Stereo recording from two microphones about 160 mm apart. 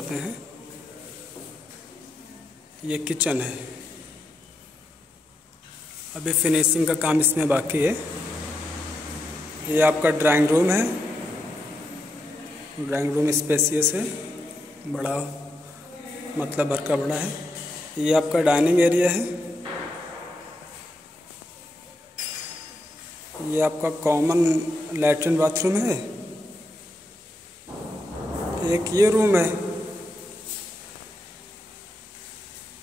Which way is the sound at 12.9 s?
20° right (ahead or behind).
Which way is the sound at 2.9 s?
10° right (ahead or behind).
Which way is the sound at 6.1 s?
5° right (ahead or behind).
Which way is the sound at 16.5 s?
10° right (ahead or behind).